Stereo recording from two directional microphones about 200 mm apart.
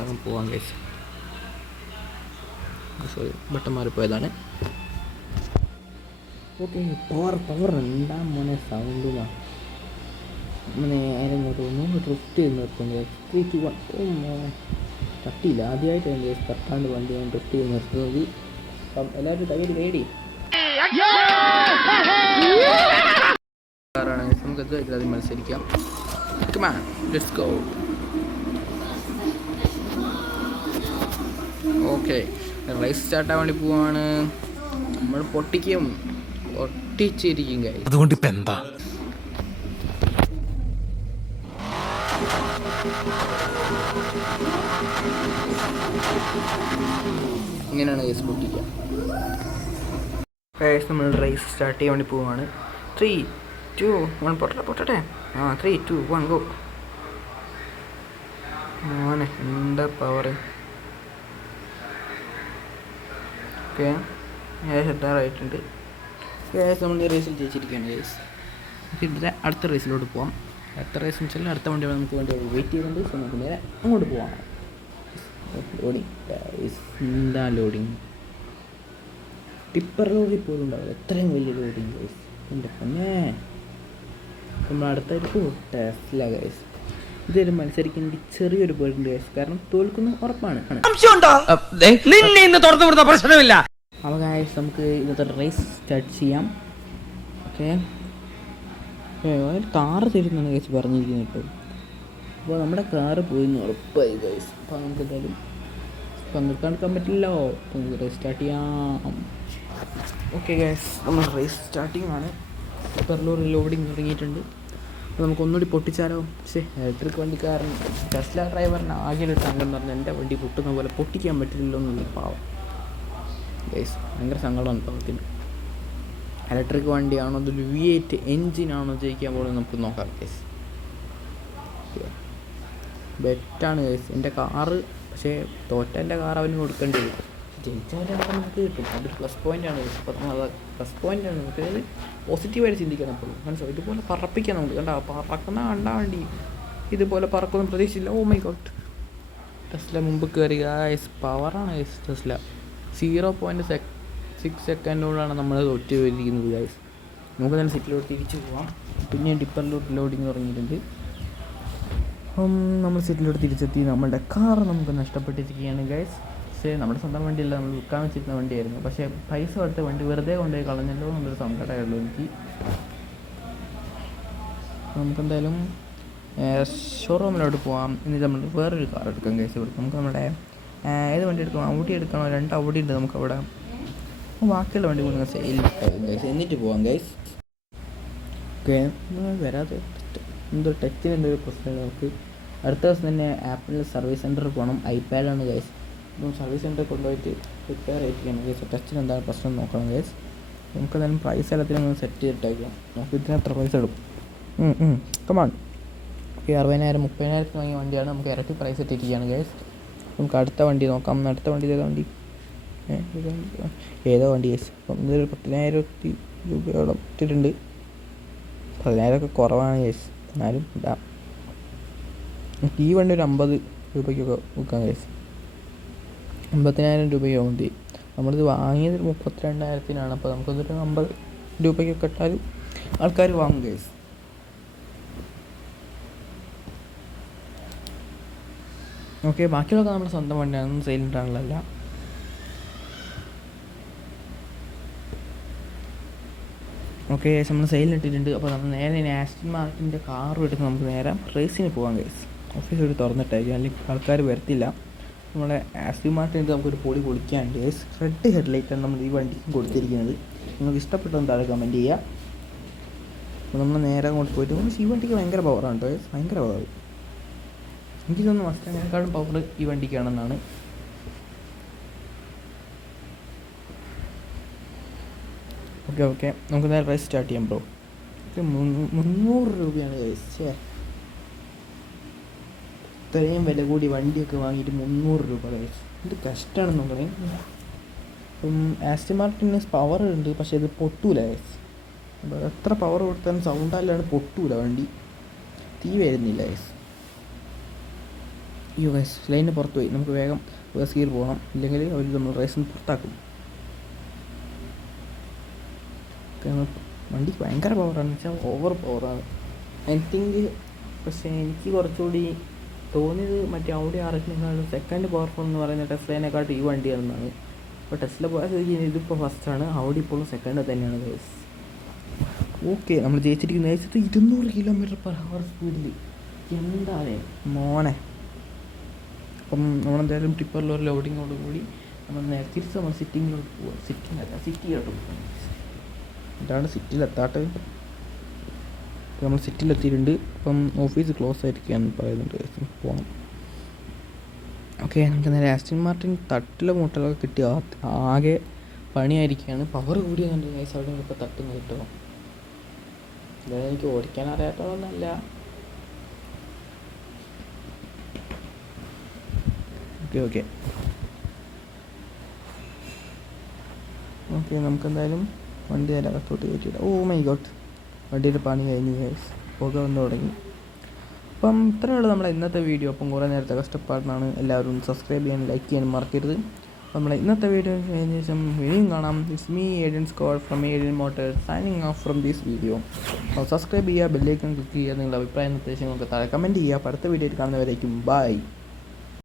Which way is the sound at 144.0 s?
5° right (ahead or behind).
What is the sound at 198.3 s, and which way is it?
Speech, 35° left (ahead or behind).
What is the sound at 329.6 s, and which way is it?
Speech, 15° left (ahead or behind).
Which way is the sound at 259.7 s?
20° left (ahead or behind).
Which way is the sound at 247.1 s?
5° left (ahead or behind).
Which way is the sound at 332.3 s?
15° left (ahead or behind).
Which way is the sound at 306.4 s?
20° left (ahead or behind).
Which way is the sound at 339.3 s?
5° left (ahead or behind).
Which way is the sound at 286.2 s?
25° left (ahead or behind).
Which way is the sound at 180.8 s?
10° left (ahead or behind).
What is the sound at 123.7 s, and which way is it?
Speech, 5° left (ahead or behind).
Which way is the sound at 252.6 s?
5° left (ahead or behind).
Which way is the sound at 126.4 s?
10° left (ahead or behind).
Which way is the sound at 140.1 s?
5° left (ahead or behind).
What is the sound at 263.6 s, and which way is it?
Speech, 15° left (ahead or behind).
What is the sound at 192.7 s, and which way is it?
Speech, 15° left (ahead or behind).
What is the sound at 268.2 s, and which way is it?
Speech, 10° left (ahead or behind).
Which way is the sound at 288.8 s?
20° left (ahead or behind).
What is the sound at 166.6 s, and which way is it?
Speech, 5° left (ahead or behind).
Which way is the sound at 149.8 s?
Centre (ahead or behind).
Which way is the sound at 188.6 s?
20° left (ahead or behind).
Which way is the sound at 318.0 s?
10° left (ahead or behind).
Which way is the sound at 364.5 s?
15° left (ahead or behind).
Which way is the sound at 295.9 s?
20° left (ahead or behind).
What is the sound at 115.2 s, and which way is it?
Speech, 15° left (ahead or behind).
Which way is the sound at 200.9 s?
15° left (ahead or behind).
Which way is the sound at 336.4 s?
20° left (ahead or behind).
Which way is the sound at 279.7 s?
20° left (ahead or behind).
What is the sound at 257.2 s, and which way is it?
Speech, 20° left (ahead or behind).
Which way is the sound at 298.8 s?
15° left (ahead or behind).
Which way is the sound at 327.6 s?
15° left (ahead or behind).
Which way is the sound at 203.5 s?
10° right (ahead or behind).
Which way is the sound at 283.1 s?
20° left (ahead or behind).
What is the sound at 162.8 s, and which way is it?
Speech, 15° left (ahead or behind).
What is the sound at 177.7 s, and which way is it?
Speech, 10° left (ahead or behind).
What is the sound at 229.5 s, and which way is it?
Speech, 20° right (ahead or behind).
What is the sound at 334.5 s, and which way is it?
Speech, 10° left (ahead or behind).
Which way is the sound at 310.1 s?
20° left (ahead or behind).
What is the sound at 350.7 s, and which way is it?
Speech, 25° left (ahead or behind).